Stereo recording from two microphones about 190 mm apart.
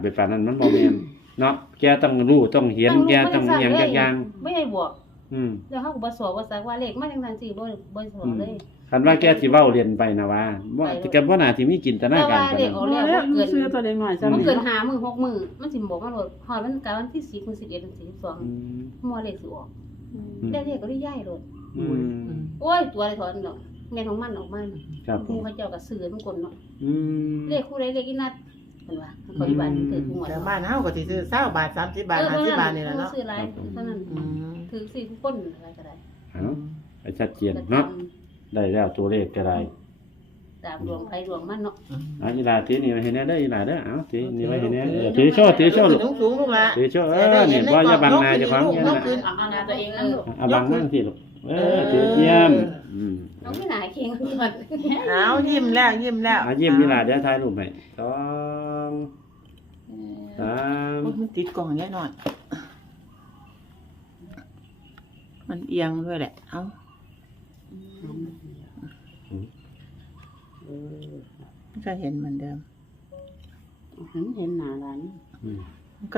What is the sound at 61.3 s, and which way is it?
Speech, 15° right (ahead or behind).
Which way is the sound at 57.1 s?
60° left (ahead or behind).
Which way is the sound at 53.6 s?
25° left (ahead or behind).